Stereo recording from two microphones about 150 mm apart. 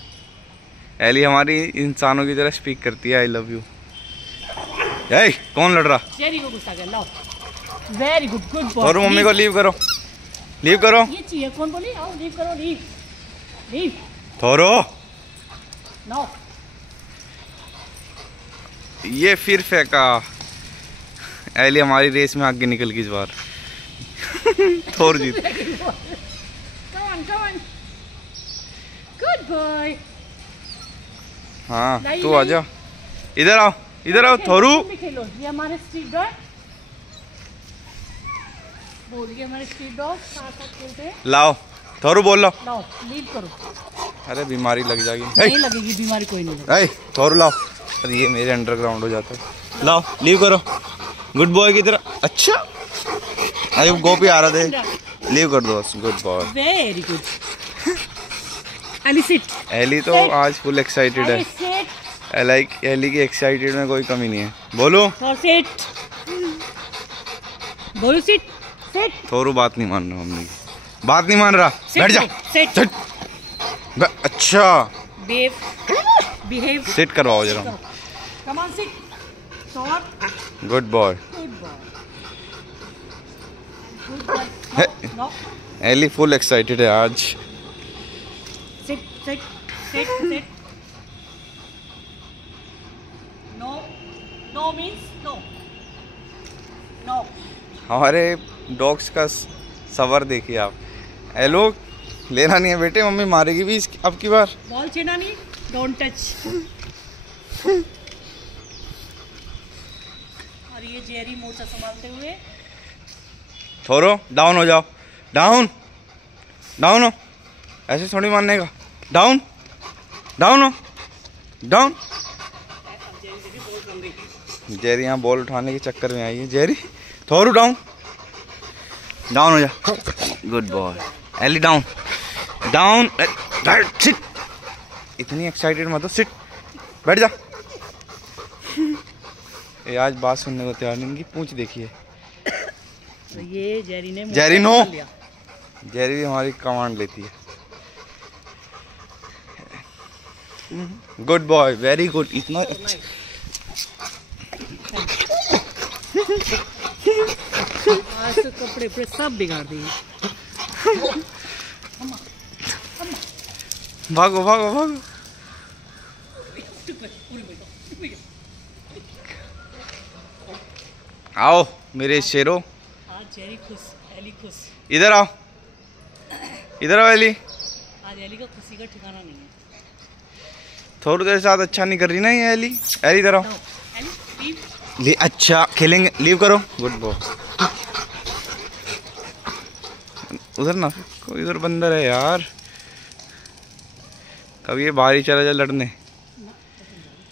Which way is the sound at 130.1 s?
35° right (ahead or behind).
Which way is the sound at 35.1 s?
20° left (ahead or behind).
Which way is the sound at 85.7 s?
25° right (ahead or behind).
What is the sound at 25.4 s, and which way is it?
Speech, 90° left.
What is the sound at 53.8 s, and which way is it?
Speech, 40° right (ahead or behind).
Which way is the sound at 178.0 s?
70° right (ahead or behind).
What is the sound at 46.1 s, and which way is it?
Speech, 55° right (ahead or behind).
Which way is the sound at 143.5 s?
45° left (ahead or behind).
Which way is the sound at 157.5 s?
30° right (ahead or behind).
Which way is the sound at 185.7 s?
20° right (ahead or behind).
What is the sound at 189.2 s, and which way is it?
Dog, 10° right (ahead or behind).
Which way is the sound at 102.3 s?
25° right (ahead or behind).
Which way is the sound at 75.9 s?
55° right (ahead or behind).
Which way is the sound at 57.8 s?
10° right (ahead or behind).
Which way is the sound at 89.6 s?
25° right (ahead or behind).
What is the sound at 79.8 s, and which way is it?
Speech, 15° right (ahead or behind).